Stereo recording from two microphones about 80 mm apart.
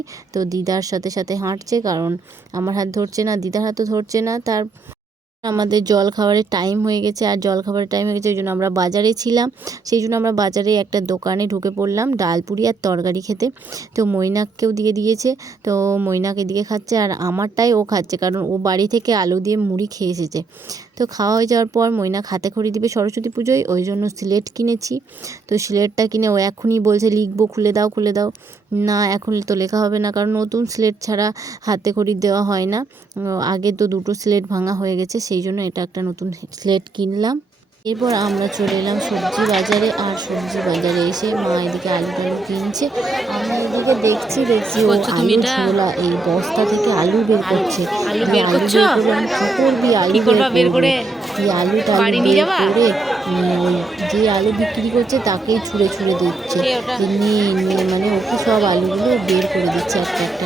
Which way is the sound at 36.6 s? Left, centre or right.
Right.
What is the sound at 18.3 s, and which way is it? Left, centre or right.
Speech, right.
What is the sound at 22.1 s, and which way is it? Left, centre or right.
Speech, right.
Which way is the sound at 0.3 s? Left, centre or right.
Right.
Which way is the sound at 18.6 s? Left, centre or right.
Right.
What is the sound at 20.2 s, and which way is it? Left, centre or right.
Speech, right.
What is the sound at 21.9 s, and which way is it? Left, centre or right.
Speech, right.